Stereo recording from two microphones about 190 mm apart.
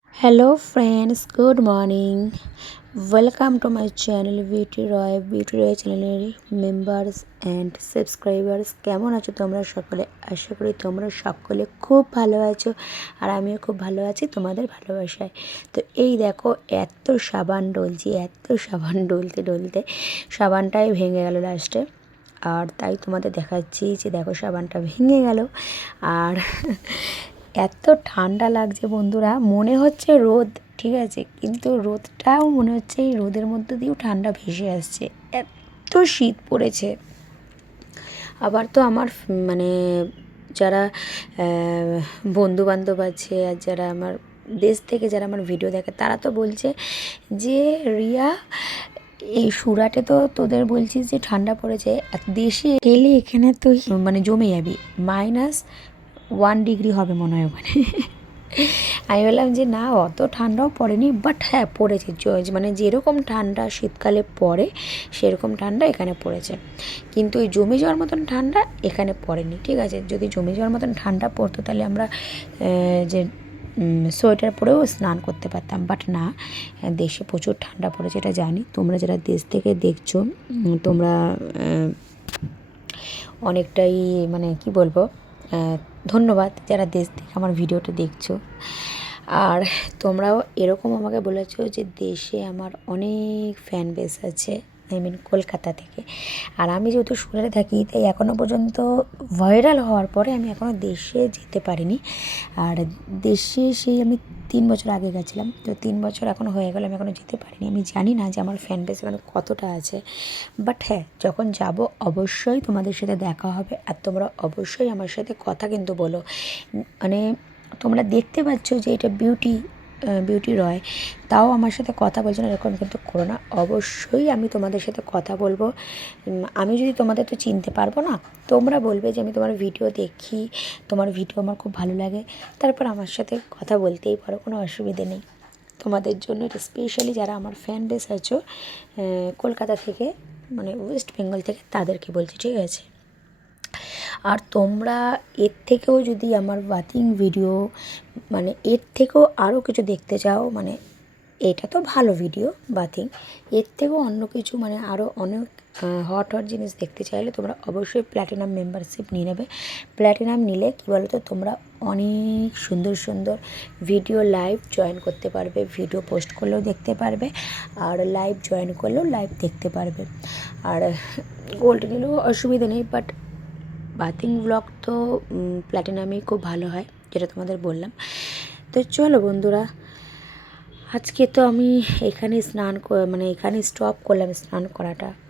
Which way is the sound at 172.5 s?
10° left (ahead or behind).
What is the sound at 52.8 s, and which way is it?
Speech, 40° right (ahead or behind).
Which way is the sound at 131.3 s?
10° left (ahead or behind).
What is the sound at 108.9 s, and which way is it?
A woman's voice, 10° right (ahead or behind).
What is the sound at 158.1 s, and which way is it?
Speech, 10° right (ahead or behind).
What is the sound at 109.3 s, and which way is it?
Speech, 20° right (ahead or behind).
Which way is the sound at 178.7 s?
15° right (ahead or behind).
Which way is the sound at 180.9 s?
10° right (ahead or behind).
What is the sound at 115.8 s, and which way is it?
Speech, centre (ahead or behind).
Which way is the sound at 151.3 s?
5° left (ahead or behind).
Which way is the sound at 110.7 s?
10° right (ahead or behind).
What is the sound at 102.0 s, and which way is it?
A woman's voice, 15° left (ahead or behind).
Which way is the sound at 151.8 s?
15° left (ahead or behind).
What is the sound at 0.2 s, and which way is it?
Speech, 30° right (ahead or behind).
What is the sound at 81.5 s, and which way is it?
A woman's voice, centre (ahead or behind).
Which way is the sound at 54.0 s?
5° left (ahead or behind).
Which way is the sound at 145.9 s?
10° left (ahead or behind).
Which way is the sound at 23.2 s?
10° right (ahead or behind).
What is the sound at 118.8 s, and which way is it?
Speech, 5° left (ahead or behind).